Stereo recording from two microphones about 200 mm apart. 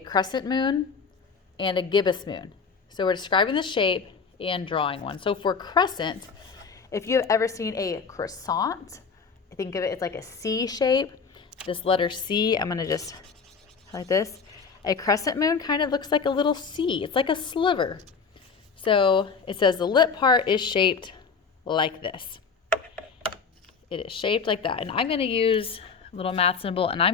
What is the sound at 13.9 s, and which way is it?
A woman's voice, 15° left (ahead or behind).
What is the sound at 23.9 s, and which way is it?
A woman's voice, 25° left (ahead or behind).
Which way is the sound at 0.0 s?
20° left (ahead or behind).